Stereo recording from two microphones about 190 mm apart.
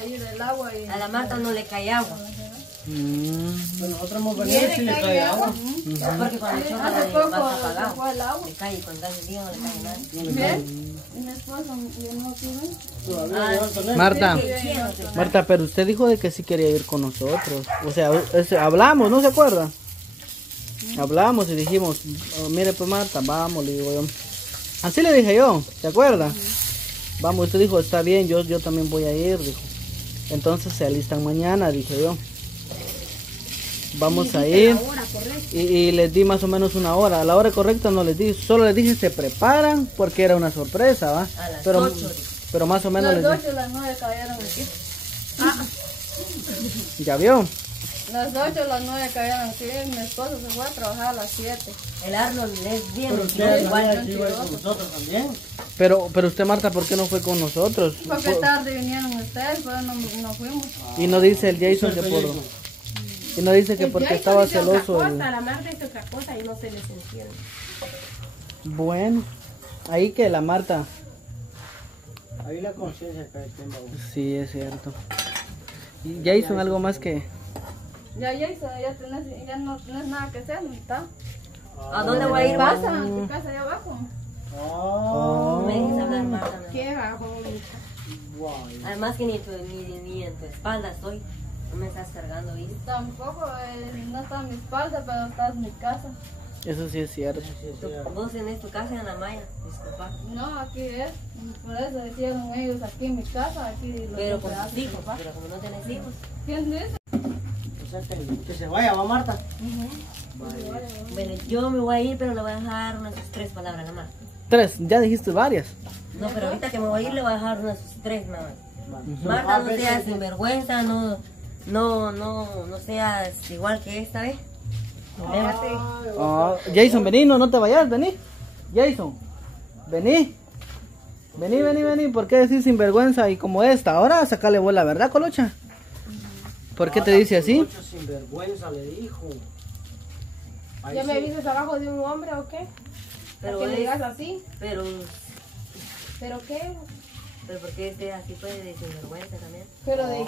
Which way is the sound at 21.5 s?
5° right (ahead or behind).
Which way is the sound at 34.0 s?
Centre (ahead or behind).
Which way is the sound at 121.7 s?
5° left (ahead or behind).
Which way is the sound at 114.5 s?
10° right (ahead or behind).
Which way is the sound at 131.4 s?
5° right (ahead or behind).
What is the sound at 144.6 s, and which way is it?
A man's voice, 5° right (ahead or behind).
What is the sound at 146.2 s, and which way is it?
Speech, 15° left (ahead or behind).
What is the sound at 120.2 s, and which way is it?
A woman's voice, 20° left (ahead or behind).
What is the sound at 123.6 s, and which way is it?
Speech, centre (ahead or behind).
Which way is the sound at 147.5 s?
5° right (ahead or behind).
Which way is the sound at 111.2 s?
Centre (ahead or behind).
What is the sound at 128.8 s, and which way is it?
Speech, 10° right (ahead or behind).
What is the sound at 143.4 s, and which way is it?
A man's voice, 5° right (ahead or behind).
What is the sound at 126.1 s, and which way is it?
Speech, 10° right (ahead or behind).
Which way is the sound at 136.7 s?
Centre (ahead or behind).